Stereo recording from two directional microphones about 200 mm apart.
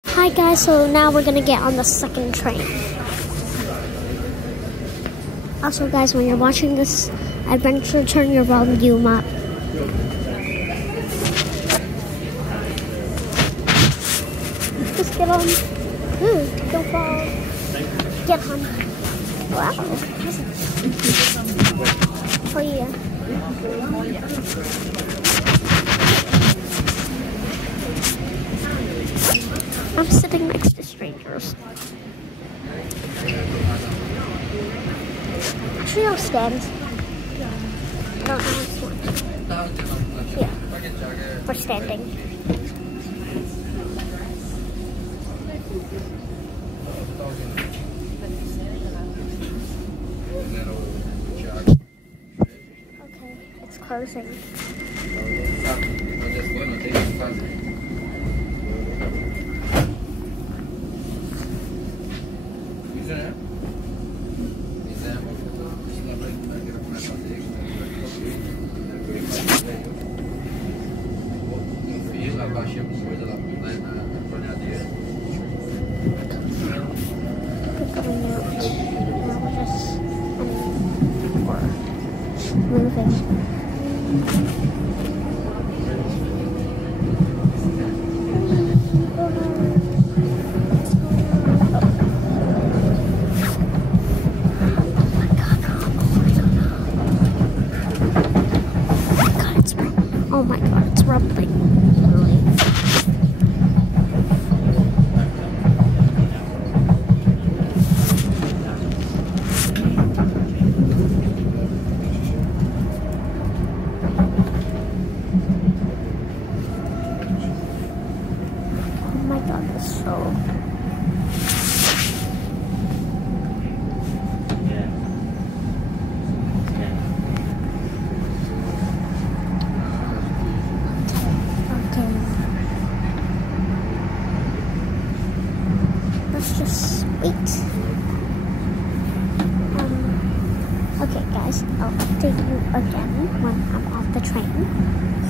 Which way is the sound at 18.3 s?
5° left (ahead or behind).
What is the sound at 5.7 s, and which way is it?
A woman's voice, 25° left (ahead or behind).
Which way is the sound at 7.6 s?
30° left (ahead or behind).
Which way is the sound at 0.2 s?
30° left (ahead or behind).